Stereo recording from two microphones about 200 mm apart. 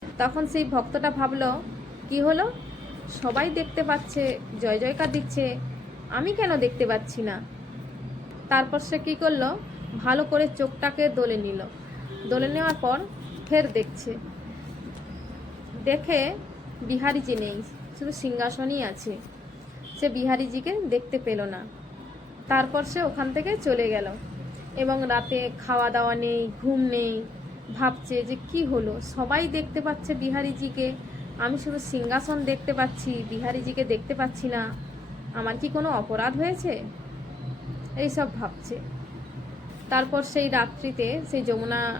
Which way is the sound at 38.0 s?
15° right (ahead or behind).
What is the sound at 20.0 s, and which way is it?
A woman's voice, 15° right (ahead or behind).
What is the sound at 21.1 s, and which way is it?
A woman's voice, 10° right (ahead or behind).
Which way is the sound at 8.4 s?
15° right (ahead or behind).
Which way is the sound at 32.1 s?
15° right (ahead or behind).